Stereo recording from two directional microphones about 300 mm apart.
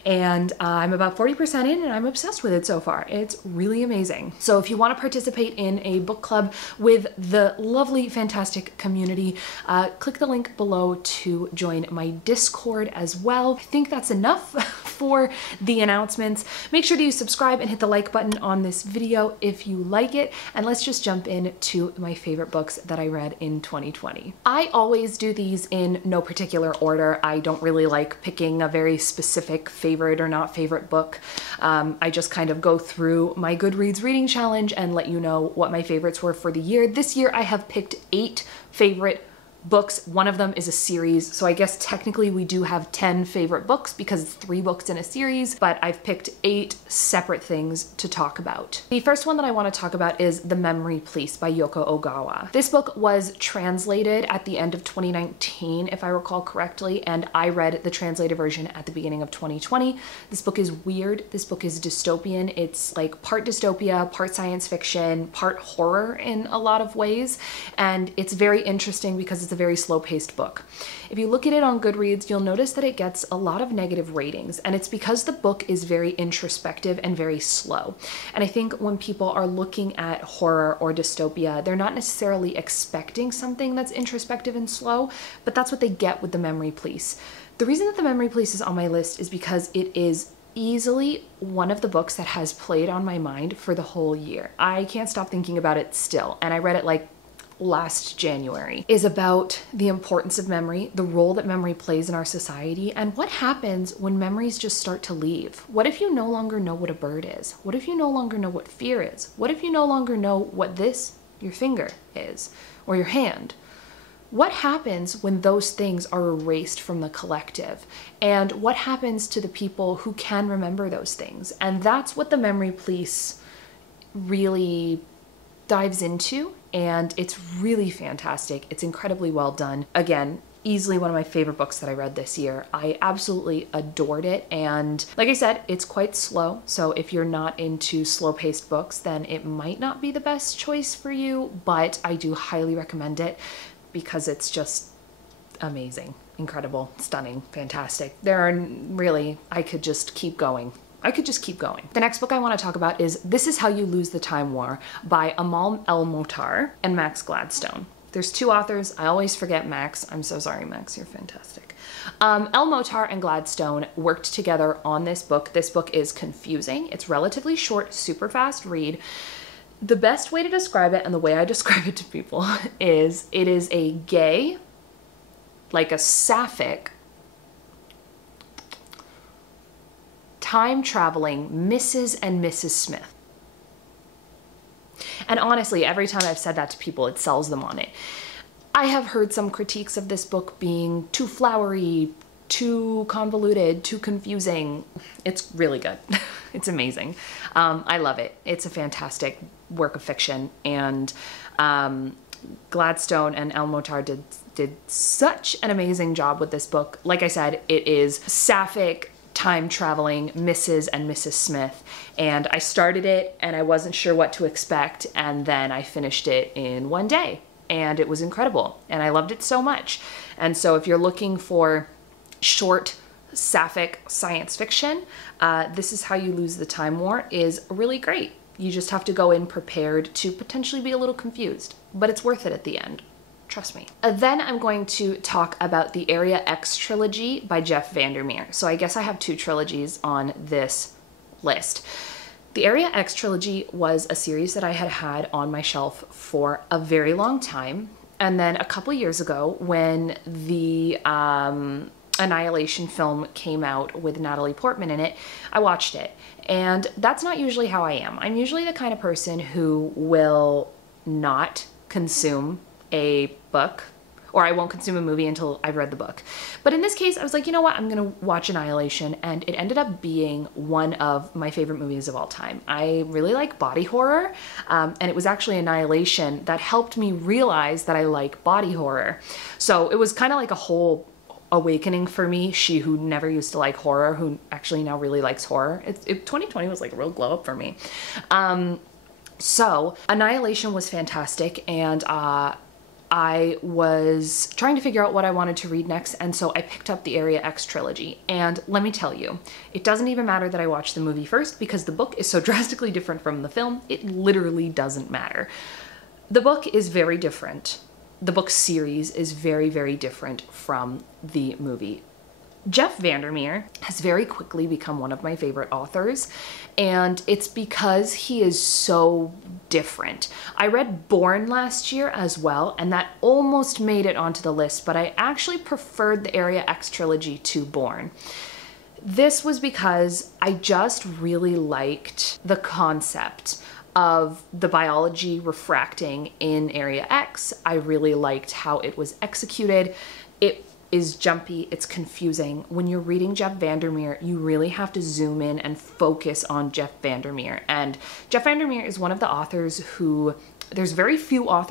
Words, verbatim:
and uh, I'm about forty percent in and I'm obsessed with it so far. It's really amazing. So if you want to participate in a book club with the lovely, fantastic community, uh, click the link below to join my Discord as well. I think that's enough for the announcements. Make sure to subscribe and hit the like button on this video if you like it, and let's just jump into my favorite books that I read in twenty twenty. I always do these in no particular order. I don't really like picking a very specific favorite or not favorite book. Um, I just kind of go through my Goodreads reading challenge and let you know what my favorites were for the year. This year I have picked eight favorite books. One of them is a series, so I guess technically we do have ten favorite books because it's three books in a series, but I've picked eight separate things to talk about. The first one that I want to talk about is The Memory Police by Yoko Ogawa. This book was translated at the end of twenty nineteen, if I recall correctly, and I read the translated version at the beginning of twenty twenty. This book is weird. This book is dystopian. It's like part dystopia, part science fiction, part horror in a lot of ways, and it's very interesting because it's a very slow-paced book. If you look at it on Goodreads, you'll notice that it gets a lot of negative ratings, and it's because the book is very introspective and very slow. And I think when people are looking at horror or dystopia, they're not necessarily expecting something that's introspective and slow, but that's what they get with The Memory Police. The reason that The Memory Police is on my list is because it is easily one of the books that has played on my mind for the whole year. I can't stop thinking about it still, and I read it like last January. Is about the importance of memory, the role that memory plays in our society, and what happens when memories just start to leave. What if you no longer know what a bird is? What if you no longer know what fear is? What if you no longer know what this, your finger, is, or your hand? What happens when those things are erased from the collective? And what happens to the people who can remember those things? And that's what The Memory Police really dives into, and it's really fantastic. It's incredibly well done. Again, easily one of my favorite books that I read this year. I absolutely adored it, and like I said, it's quite slow, so if you're not into slow-paced books, then it might not be the best choice for you, but I do highly recommend it because it's just amazing, incredible, stunning, fantastic. There are really, I could just keep going. I could just keep going. The next book I want to talk about is This Is How You Lose the Time War by Amal El-Mohtar and Max Gladstone. There's two authors. I always forget Max. I'm so sorry, Max. You're fantastic. Um, El-Mohtar and Gladstone worked together on this book. This book is confusing. It's relatively short, super fast read. The best way to describe it, and the way I describe it to people, is it is a gay, like a sapphic, time-traveling Missus and Missus Smith. And honestly, every time I've said that to people, it sells them on it. I have heard some critiques of this book being too flowery, too convoluted, too confusing. It's really good. It's amazing. Um, I love it. It's a fantastic work of fiction, and um, Gladstone and El Motar did did such an amazing job with this book. Like I said, it is sapphic, time-traveling Missus and Missus Smith, and I started it and I wasn't sure what to expect, and then I finished it in one day, and it was incredible, and I loved it so much. And so if you're looking for short sapphic science fiction, uh, This Is How You Lose the Time War is really great. You just have to go in prepared to potentially be a little confused, but it's worth it at the end. Trust me. Uh, then I'm going to talk about the Area X trilogy by Jeff Vandermeer. So I guess I have two trilogies on this list. The Area X trilogy was a series that I had had on my shelf for a very long time. And then a couple years ago, when the um, Annihilation film came out with Natalie Portman in it, I watched it. And that's not usually how I am. I'm usually the kind of person who will not consume a book, or I won't consume a movie until I've read the book. But in this case, I was like, you know what, I'm gonna watch Annihilation, and it ended up being one of my favorite movies of all time. I really like body horror, um, and it was actually Annihilation that helped me realize that I like body horror. So it was kind of like a whole awakening for me. She who never used to like horror, who actually now really likes horror. It's, it, twenty twenty was like a real glow up for me. Um, so Annihilation was fantastic, and uh, I was trying to figure out what I wanted to read next, and so I picked up the Area X trilogy. And let me tell you, it doesn't even matter that I watched the movie first, because the book is so drastically different from the film, it literally doesn't matter. The book is very different. The book series is very, very different from the movie. Jeff Vandermeer has very quickly become one of my favorite authors, and it's because he is so different. I read Born last year as well, and that almost made it onto the list, but I actually preferred the Area X trilogy to Born. This was because I just really liked the concept of the biology refracting in Area X. I really liked how it was executed. It is jumpy, it's confusing. When you're reading Jeff Vandermeer, you really have to zoom in and focus on Jeff Vandermeer. And Jeff Vandermeer is one of the authors who, there's very few authors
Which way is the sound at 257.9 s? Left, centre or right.
Centre.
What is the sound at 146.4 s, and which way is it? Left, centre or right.
Speech, centre.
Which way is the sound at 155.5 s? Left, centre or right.
Centre.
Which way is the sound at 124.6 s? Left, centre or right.
Left.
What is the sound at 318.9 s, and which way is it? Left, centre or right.
Speech, left.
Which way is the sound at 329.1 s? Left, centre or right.
Centre.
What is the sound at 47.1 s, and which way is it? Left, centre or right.
Speech, centre.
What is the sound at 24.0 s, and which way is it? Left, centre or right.
A woman's voice, centre.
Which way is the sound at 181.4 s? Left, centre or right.
Left.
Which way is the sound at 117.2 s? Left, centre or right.
Centre.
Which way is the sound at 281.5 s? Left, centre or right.
Centre.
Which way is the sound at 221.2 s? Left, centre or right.
Centre.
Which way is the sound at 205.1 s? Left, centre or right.
Centre.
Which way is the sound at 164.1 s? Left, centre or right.
Centre.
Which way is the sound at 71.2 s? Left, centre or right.
Centre.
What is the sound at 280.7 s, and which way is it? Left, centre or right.
Speech, left.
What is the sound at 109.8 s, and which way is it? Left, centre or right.
Speech, centre.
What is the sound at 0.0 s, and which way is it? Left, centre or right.
Speech, centre.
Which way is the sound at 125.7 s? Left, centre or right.
Centre.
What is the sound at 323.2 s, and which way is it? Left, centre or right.
Speech, centre.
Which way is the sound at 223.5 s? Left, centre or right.
Centre.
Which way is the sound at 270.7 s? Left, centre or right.
Centre.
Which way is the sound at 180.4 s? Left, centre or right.
Centre.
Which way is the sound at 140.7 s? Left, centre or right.
Centre.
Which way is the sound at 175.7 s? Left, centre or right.
Centre.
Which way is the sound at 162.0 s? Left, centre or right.
Centre.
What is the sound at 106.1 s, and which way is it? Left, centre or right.
Speech, centre.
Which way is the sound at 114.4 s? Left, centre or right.
Centre.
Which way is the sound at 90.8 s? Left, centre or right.
Centre.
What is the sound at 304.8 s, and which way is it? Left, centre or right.
Speech, centre.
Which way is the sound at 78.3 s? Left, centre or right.
Centre.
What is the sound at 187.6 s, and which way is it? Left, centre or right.
A woman's voice, centre.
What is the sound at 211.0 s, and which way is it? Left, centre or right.
Speech, centre.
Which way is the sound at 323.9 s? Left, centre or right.
Centre.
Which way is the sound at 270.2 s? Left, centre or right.
Left.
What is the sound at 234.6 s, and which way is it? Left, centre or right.
Speech, centre.